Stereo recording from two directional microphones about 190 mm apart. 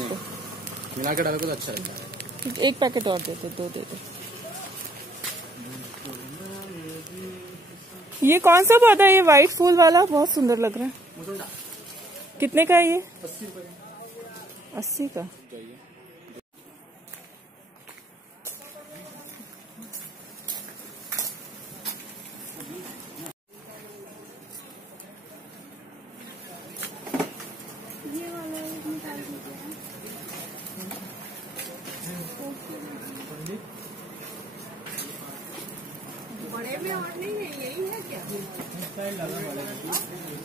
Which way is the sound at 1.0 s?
45° right (ahead or behind).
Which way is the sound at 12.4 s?
10° right (ahead or behind).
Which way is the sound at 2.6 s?
25° right (ahead or behind).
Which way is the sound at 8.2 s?
15° right (ahead or behind).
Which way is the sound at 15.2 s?
15° right (ahead or behind).